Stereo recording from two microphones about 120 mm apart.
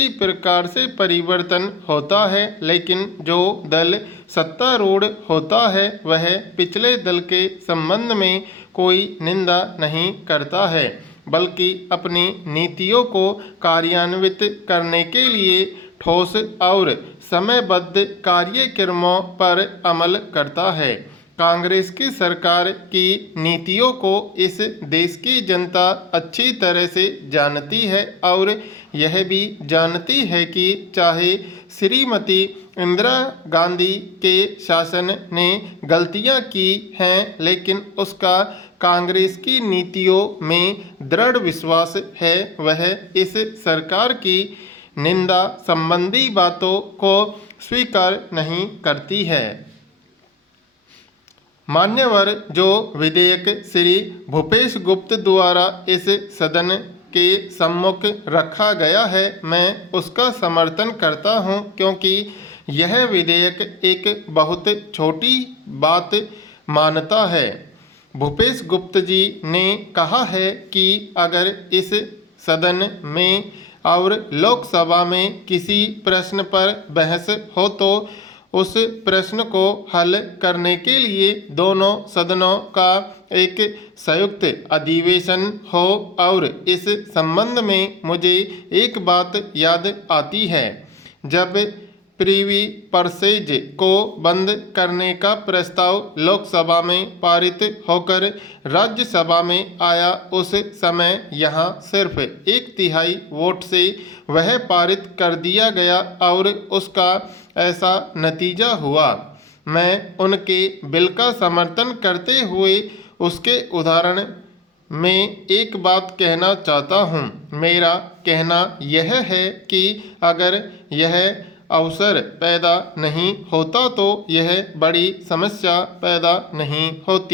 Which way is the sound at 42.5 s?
25° left (ahead or behind).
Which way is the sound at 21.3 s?
20° left (ahead or behind).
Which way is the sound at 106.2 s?
30° left (ahead or behind).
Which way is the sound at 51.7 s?
20° left (ahead or behind).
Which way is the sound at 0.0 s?
20° left (ahead or behind).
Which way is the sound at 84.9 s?
30° left (ahead or behind).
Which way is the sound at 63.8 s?
25° left (ahead or behind).